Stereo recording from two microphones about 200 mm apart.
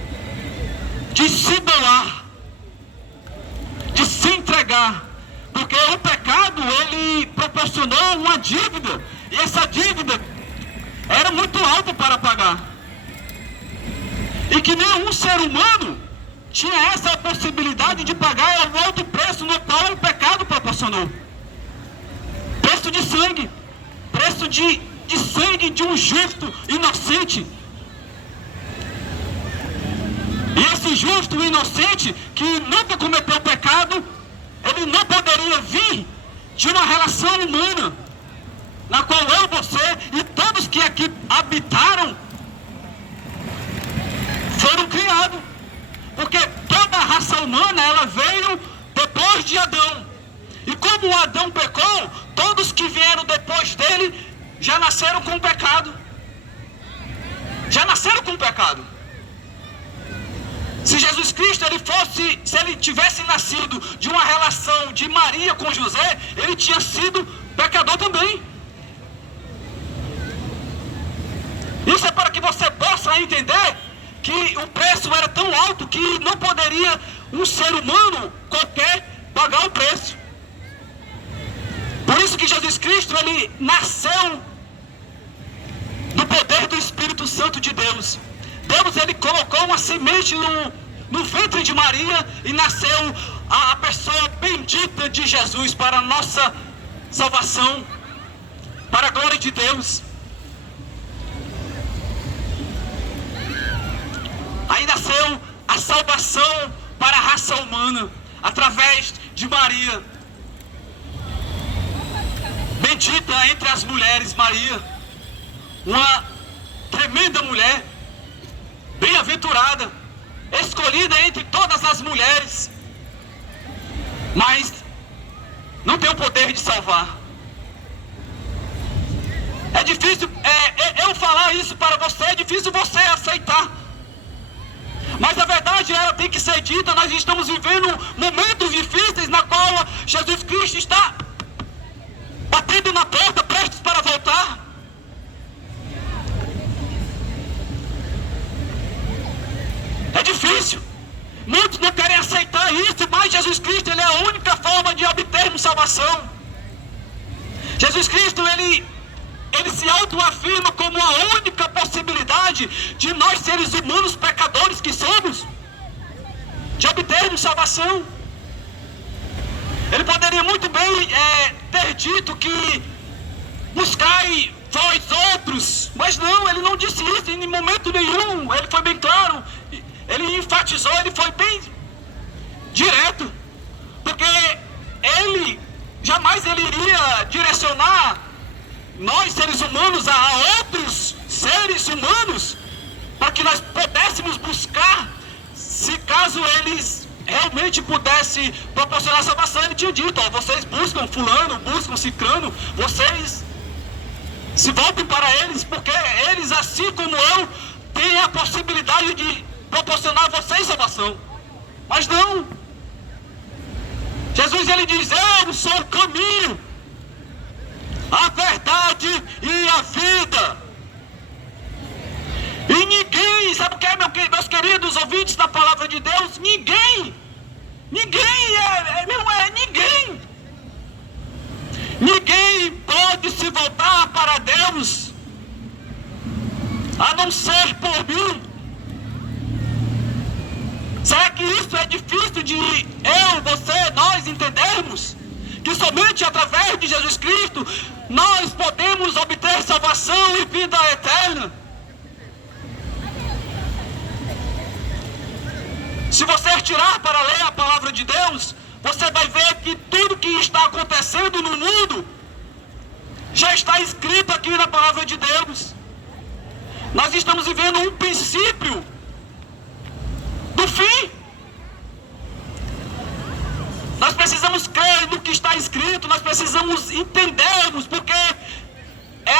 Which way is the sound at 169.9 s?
30° left (ahead or behind).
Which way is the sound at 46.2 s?
30° left (ahead or behind).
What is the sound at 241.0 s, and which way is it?
Speech, 30° left (ahead or behind).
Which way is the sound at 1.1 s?
30° left (ahead or behind).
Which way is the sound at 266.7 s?
30° left (ahead or behind).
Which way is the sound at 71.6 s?
30° left (ahead or behind).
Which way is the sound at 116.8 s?
30° left (ahead or behind).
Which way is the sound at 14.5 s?
30° left (ahead or behind).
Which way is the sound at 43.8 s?
60° left (ahead or behind).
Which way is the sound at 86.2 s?
30° left (ahead or behind).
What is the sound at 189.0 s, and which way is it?
A man's voice, 30° left (ahead or behind).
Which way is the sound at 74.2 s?
30° left (ahead or behind).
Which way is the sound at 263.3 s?
30° left (ahead or behind).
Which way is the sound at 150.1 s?
30° left (ahead or behind).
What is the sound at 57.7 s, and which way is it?
A man's voice, 30° left (ahead or behind).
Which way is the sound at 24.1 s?
30° left (ahead or behind).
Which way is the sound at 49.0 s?
30° left (ahead or behind).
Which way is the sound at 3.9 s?
30° left (ahead or behind).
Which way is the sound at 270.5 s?
30° left (ahead or behind).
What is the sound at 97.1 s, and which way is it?
A man's voice, 30° left (ahead or behind).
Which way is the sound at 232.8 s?
30° left (ahead or behind).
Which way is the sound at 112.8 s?
30° left (ahead or behind).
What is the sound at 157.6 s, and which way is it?
A man's voice, 30° left (ahead or behind).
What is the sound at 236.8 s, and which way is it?
Speech, 30° left (ahead or behind).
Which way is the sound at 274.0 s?
30° left (ahead or behind).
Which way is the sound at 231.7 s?
30° left (ahead or behind).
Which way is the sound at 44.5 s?
30° left (ahead or behind).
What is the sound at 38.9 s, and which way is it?
A man's voice, 30° left (ahead or behind).